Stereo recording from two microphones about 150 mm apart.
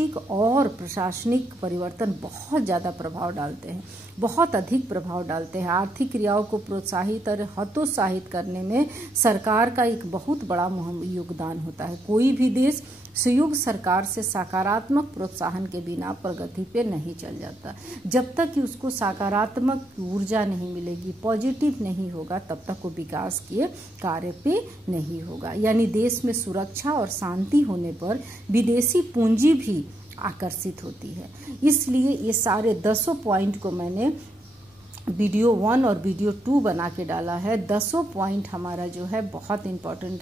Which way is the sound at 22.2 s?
25° right (ahead or behind).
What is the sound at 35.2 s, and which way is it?
A woman's voice, 10° right (ahead or behind).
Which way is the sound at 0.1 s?
25° right (ahead or behind).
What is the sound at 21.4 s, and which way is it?
A woman's voice, 10° right (ahead or behind).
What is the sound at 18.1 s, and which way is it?
A woman's voice, 10° right (ahead or behind).